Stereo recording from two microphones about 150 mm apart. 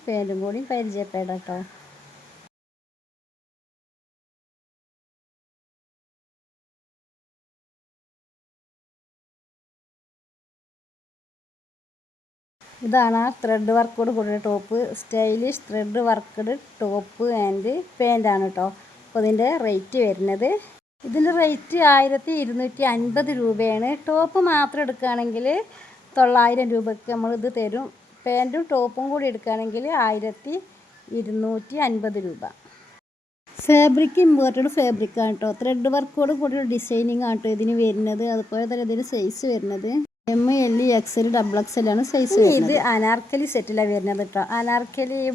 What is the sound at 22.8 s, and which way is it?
Speech, 15° left (ahead or behind).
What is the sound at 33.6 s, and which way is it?
Speech, 15° left (ahead or behind).